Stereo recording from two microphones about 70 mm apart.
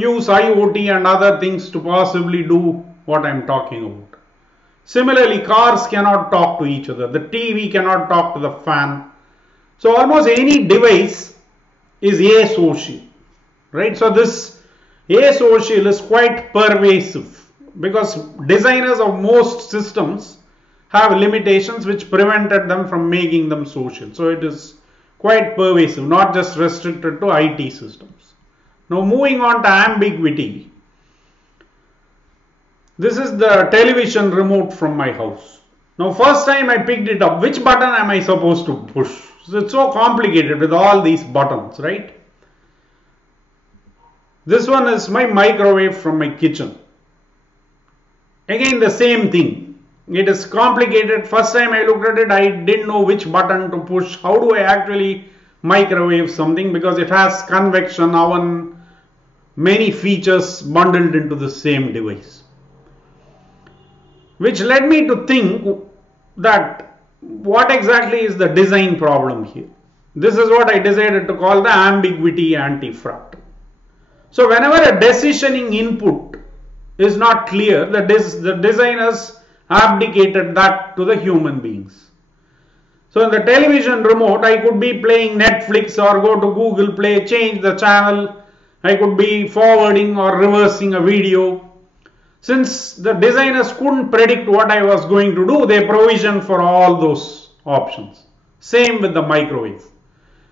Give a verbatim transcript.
use IoT and other things to possibly do what I am talking about. Similarly, cars cannot talk to each other. The T V cannot talk to the fan. So almost any device is asocial, right? So this asocial is quite pervasive because designers of most systems have limitations which prevented them from making them social. So it is quite pervasive, not just restricted to I T systems. Now moving on to ambiguity. This is the television remote from my house. Now first time I picked it up, which button am I supposed to push? So it's so complicated with all these buttons, right? This one is my microwave from my kitchen. Again the same thing. It is complicated. First time I looked at it, I didn't know which button to push. How do I actually microwave something? Because it has convection, oven, many features bundled into the same device. Which led me to think that what exactly is the design problem here? This is what I decided to call the ambiguity antifractal. So whenever a decisioning input is not clear, the, des the designers abdicated that to the human beings. So in the television remote, I could be playing Netflix or go to Google Play, change the channel. I could be forwarding or reversing a video. Since the designers couldn't predict what I was going to do, they provisioned for all those options. Same with the microwave.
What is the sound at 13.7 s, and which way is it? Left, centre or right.
Speech, centre.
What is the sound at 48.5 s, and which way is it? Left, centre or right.
A man's voice, centre.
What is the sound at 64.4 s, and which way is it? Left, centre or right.
A man's voice, centre.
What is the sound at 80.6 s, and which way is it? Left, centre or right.
A man's voice, centre.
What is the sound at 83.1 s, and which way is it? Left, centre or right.
A man's voice, centre.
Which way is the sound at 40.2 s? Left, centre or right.
Centre.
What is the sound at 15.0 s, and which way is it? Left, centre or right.
A man's voice, centre.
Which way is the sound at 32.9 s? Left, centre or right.
Centre.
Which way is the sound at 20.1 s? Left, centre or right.
Centre.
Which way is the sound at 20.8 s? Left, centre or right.
Centre.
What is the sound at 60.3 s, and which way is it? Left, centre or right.
A man's voice, centre.